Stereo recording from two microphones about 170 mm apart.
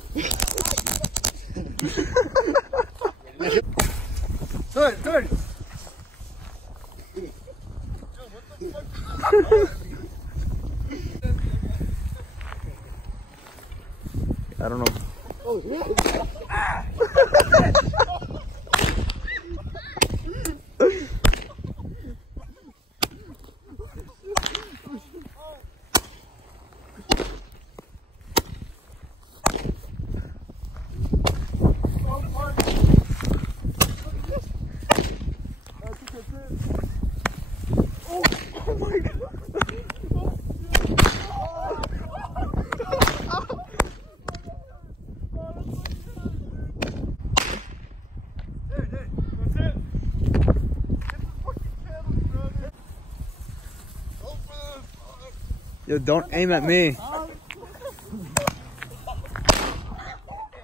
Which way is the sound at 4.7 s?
5° left (ahead or behind).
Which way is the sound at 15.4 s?
30° right (ahead or behind).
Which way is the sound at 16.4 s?
10° left (ahead or behind).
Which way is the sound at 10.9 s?
50° right (ahead or behind).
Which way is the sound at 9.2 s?
15° left (ahead or behind).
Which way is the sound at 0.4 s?
10° left (ahead or behind).